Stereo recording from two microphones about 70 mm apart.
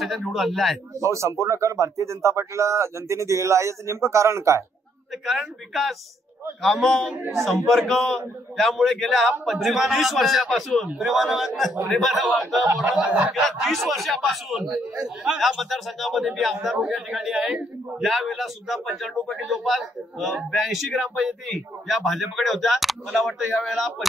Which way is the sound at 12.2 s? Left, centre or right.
Centre.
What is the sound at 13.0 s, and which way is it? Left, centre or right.
Snicker, right.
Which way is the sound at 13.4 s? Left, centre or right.
Centre.